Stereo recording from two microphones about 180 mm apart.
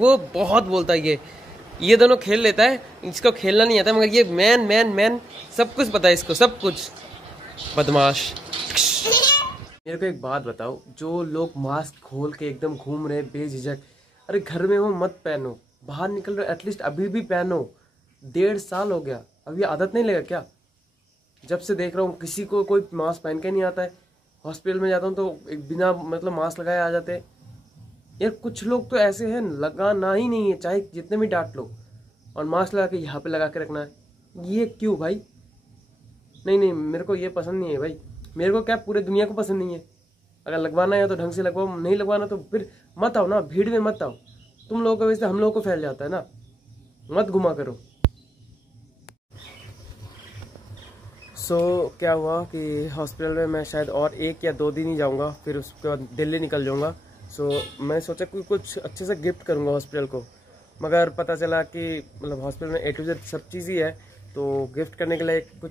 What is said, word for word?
वो बहुत बोलता है। ये ये दोनों खेल लेता है, इसको खेलना नहीं आता, मगर ये मैन मैन मैन सब कुछ पता है इसको, सब कुछ। बदमाश। मेरे को एक बात बताओ, जो लोग मास्क खोल के एकदम घूम रहे बेझिझक, अरे घर में हो मत पहनो, बाहर निकल रहे एटलीस्ट अभी भी पहनो। डेढ़ साल हो गया, अभी आदत नहीं लगा क्या? जब से देख रहा हूँ किसी को कोई मास्क पहन के नहीं आता है। हॉस्पिटल में जाता हूँ तो एक बिना मतलब मास्क लगाए आ जाते हैं। यार कुछ लोग तो ऐसे हैं लगाना ही नहीं है, चाहे जितने भी डांट लो, और मास्क लगा के यहाँ पे लगा के रखना है। ये क्यों भाई? नहीं नहीं, मेरे को ये पसंद नहीं है भाई। मेरे को क्या, पूरे दुनिया को पसंद नहीं है। अगर लगवाना है तो ढंग से लगवाओ, नहीं लगवाना तो फिर मत आओ ना, भीड़ में मत आओ। तुम लोगों को वैसे हम लोगों को फैल जाता है ना, मत घुमा करो। सो so, क्या हुआ कि हॉस्पिटल में मैं शायद और एक या दो दिन ही जाऊंगा, फिर उसके बाद दिल्ली निकल जाऊंगा। सो so, मैं सोचा कि कुछ अच्छे से गिफ्ट करूंगा हॉस्पिटल को, मगर पता चला कि मतलब हॉस्पिटल में ए टू जेड सब चीज़ ही है, तो गिफ्ट करने के लिए कुछ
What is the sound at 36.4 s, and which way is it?
Speech, 5° left (ahead or behind).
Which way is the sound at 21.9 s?
Centre (ahead or behind).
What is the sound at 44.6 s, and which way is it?
Speech, 5° left (ahead or behind).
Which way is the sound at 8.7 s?
5° right (ahead or behind).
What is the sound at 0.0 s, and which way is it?
Speech, 5° right (ahead or behind).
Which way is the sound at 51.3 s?
15° left (ahead or behind).